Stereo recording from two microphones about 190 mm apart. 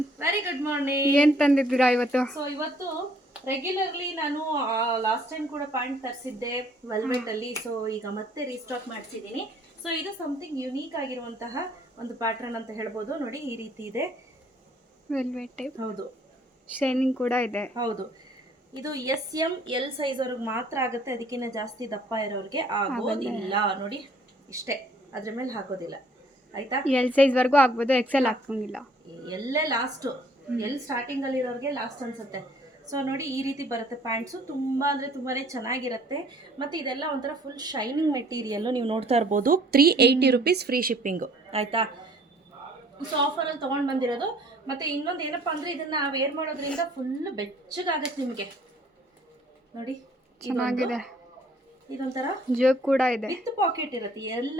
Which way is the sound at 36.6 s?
25° right (ahead or behind).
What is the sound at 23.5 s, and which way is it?
A woman's voice, 25° right (ahead or behind).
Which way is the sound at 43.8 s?
25° right (ahead or behind).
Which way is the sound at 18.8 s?
20° right (ahead or behind).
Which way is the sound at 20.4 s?
15° right (ahead or behind).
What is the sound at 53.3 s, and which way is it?
A woman's voice, 15° right (ahead or behind).